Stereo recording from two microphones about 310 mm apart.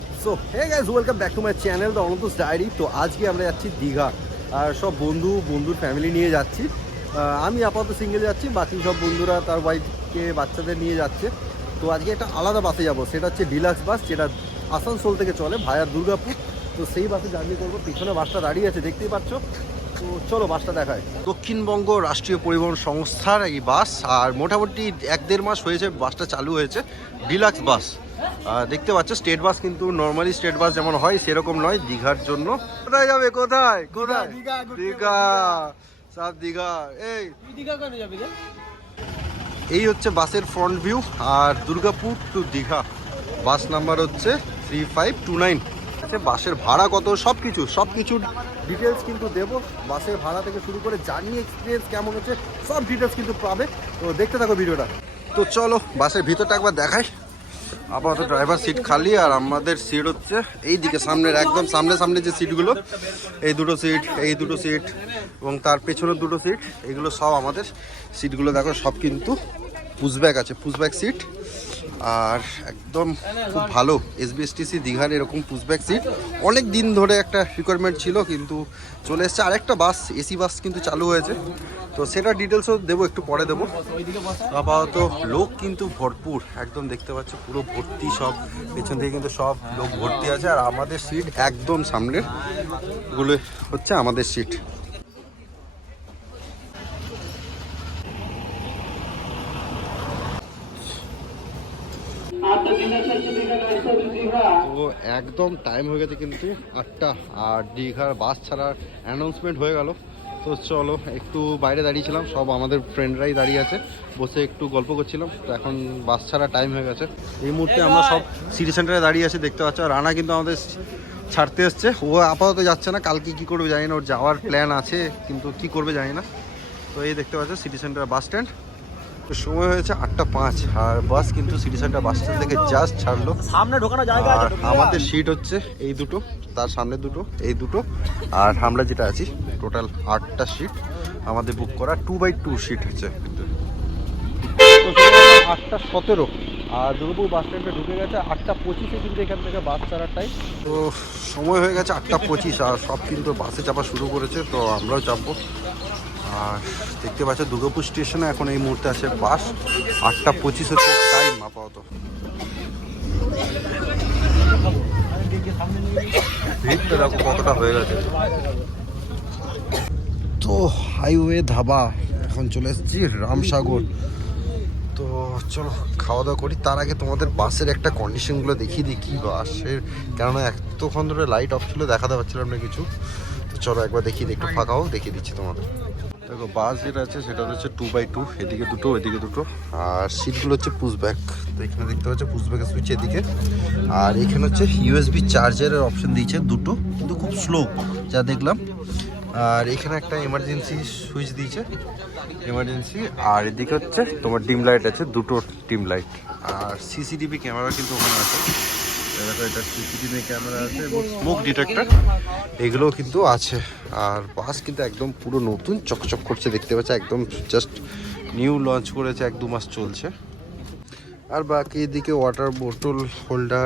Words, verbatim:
So hey guys, welcome back to my channel the অনন্তস diary. তো আজকে আমরা যাচ্ছি দীঘা, আর সব বন্ধু বন্ধুর ফ্যামিলি নিয়ে যাচ্ছি। আমি আপাতত সিঙ্গেল যাচ্ছি, বাকি সব বন্ধুরা তার ওয়াইফকে বাচ্চাদের নিয়ে যাচ্ছে। তো আজকে একটা আলাদা বাসে যাব, সেটা হচ্ছে ডিলাক্স বাস, যেটা আসানসোল থেকে চলে ভায়া দুর্গাপুর। তো সেই বাসে জার্নি করবো। পিছনে বাসটা দাঁড়িয়ে আছে, দেখতেই পাচ্ছ। তো চলো বাসটা দেখায়। দক্ষিণবঙ্গ রাষ্ট্রীয় পরিবহন সংস্থার এই বাস, আর মোটামুটি এক দেড় মাস হয়েছে বাসটা চালু হয়েছে। ডিলাক্স বাস দেখতে পাচ্ছ, স্টেট বাস কিন্তু নর্মালি স্টেট বাস যেমন হয় সেরকম নয়। দীঘার জন্য কোথায় যাবে? কোথায় কোথায়? দীঘা, সব দীঘা। এই দীঘা কেন যাবে? এই হচ্ছে বাসের ফ্রন্ট ভিউ। আর Durgapur two Digha bus number হচ্ছে থ্রি ফাইভ টু নাইন। বাসের ভাড়া কত, সব কিছু সব কিছুর ডিটেলস কিন্তু দেবো। বাসের ভাড়া থেকে শুরু করে জার্নি এক্সপিরিয়েন্স কেমন হচ্ছে সব ডিটেলস কিন্তু পাবে। তো দেখতে থাকো ভিডিওটা। তো চলো বাসের ভিতরটা একবার দেখাই। আপাতত ড্রাইভার সিট খালি, আর আমাদের সিট হচ্ছে এই দিকে সামনের, একদম সামনে সামনে যে সিটগুলো, এই দুটো সিট, এই দুটো সিট এবং তার পেছনের দুটো সিট, এগুলো সব আমাদের সিটগুলো। দেখো সব কিন্তু পুশব্যাক আছে, পুশব্যাক সিট। আর একদম খুব ভালো এসবিএসটিসি দীঘার এরকম পুশব্যাক সিট। অনেক দিন ধরে একটা রিকোয়ারমেন্ট ছিল, কিন্তু চলে এসছে। আরেকটা বাস, এসি বাস কিন্তু চালু হয়েছে, তো সেটা ডিটেলসও দেবো, একটু পরে দেবো। আপাতত লোক কিন্তু ভরপুর, একদম দেখতে পাচ্ছ পুরো ভর্তি, সব পেছন থেকে কিন্তু সব লোক ভর্তি আছে। আর আমাদের সিট একদম সামনের গুলো হচ্ছে আমাদের সিট। তো একদম টাইম হয়ে গেছে কিন্তু আটটা, আর দীঘার বাস ছাড়ার অ্যানাউন্সমেন্ট হয়ে গেল। তো চলো, একটু বাইরে দাঁড়িয়েছিলাম, সব আমাদের ফ্রেন্ডরাই দাঁড়িয়ে আছে, বসে একটু গল্প করছিলাম। তো এখন বাস ছাড়া টাইম হয়ে গেছে। এই মুহূর্তে আমরা সব সিটি সেন্টারে দাঁড়িয়ে আছি, দেখতে পাচ্ছ। রানা কিন্তু আমাদের ছাড়তে এসছে, ও আপাতত যাচ্ছে না, কালকে কি করবে জানি না, ওর যাওয়ার প্ল্যান আছে কিন্তু কি করবে জানি না। তো এই দেখতে পাচ্ছ সিটি সেন্টার বাস স্ট্যান্ড। সময় হয়েছে আটটা পাঁচ, আর বাস কিন্তু সিটি সেন্টার বাস স্ট্যান্ড থেকে জাস্ট ছাড়লো। সামনে ঢোকানো জায়গা আছে। আমাদের সিট হচ্ছে এই দুটো, তার সামনে দুটো, এই দুটো, আর আমরা যেটা আছি টোটাল আটটা সিট আমাদের বুক করা, টু বাই টু সিট হচ্ছে। আটটা সতেরো, আর দুর্গাপুর বাস স্ট্যান্ডে ঢুকে গেছে আটটা পঁচিশে কিন্তু এখান থেকে বাস ছাড়ার টাইম। তো সময় হয়ে গেছে আটটা পঁচিশ, আর সব কিন্তু বাসে চাপা শুরু করেছে। তো আমরাও চাপবো। আর দেখতে পাচ্ছ দুর্গাপুর স্টেশনে এখন এই মুহূর্তে আছে বাস, আটটা পঁচিশ হচ্ছে টাইম আপাতত। ভিড়টা দেখো কতটা হয়ে গেছে। তো হাইওয়ে ধাবা, এখন চলে এসেছি রামসাগর। তো চলো খাওয়া দাওয়া করি। তার আগে তোমাদের বাসের একটা কন্ডিশনগুলো দেখিয়ে দিই কি বাসের, কেননা এতক্ষণ ধরে লাইট অফ ছিল, দেখাতে পারছিলাম না কিছু। তো চলো একবার দেখিয়ে দিই, একটু ফাঁকা হোক, দেখিয়ে দিচ্ছি তোমাদের। দেখো বাস যেটা আছে সেটা হচ্ছে টু বাই টু, এদিকে দুটো এদিকে দুটো, আর সিটগুলো হচ্ছে পুশব্যাক। তো এখানে দেখতে পাচ্ছ পুশব্যাকের সুইচ এদিকে, আর এখানে হচ্ছে ইউএসবি চার্জারের অপশন দিয়েছে দুটো, কিন্তু খুব স্লো যা দেখলাম। আর এখানে একটা এমার্জেন্সি সুইচ দিয়েছে, এমার্জেন্সি। আর এদিকে হচ্ছে তোমার ডিম লাইট আছে, দুটো ডিম লাইট। আর সিসিটিভি ক্যামেরা কিন্তু ওখানে আছে, এটা সিসিটিভি ক্যামেরা আছে এবং স্মোক ডিটেক্টর এগুলোও কিন্তু আছে। আর বাস কিন্তু একদম পুরো নতুন চকচক করছে, দেখতে পাচ্ছে একদম জাস্ট নিউ লঞ্চ করেছে, এক দু মাস চলছে। আর বাকি এদিকে ওয়াটার বোতল হোল্ডার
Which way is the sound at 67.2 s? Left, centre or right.
Centre.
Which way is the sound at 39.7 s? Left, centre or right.
Centre.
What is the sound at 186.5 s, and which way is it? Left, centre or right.
Speech, centre.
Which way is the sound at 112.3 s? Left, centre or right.
Left.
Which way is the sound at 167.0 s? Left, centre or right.
Centre.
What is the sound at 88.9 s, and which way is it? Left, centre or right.
Speech, centre.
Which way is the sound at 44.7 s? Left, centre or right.
Centre.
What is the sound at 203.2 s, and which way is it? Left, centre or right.
Speech, centre.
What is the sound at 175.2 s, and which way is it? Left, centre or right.
Speech, centre.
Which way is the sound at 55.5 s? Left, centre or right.
Centre.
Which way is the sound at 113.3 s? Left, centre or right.
Left.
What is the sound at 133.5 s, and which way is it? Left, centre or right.
Speech, centre.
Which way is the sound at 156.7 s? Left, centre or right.
Centre.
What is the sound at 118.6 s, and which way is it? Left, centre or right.
Speech, centre.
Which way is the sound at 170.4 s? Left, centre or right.
Centre.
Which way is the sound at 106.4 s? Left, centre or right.
Left.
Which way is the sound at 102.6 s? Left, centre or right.
Centre.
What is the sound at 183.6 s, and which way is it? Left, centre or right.
Speech, centre.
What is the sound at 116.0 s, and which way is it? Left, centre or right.
A man's voice, left.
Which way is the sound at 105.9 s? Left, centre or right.
Centre.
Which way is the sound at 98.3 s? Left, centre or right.
Left.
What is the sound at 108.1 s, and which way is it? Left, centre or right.
Speech, left.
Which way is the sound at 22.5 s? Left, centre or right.
Centre.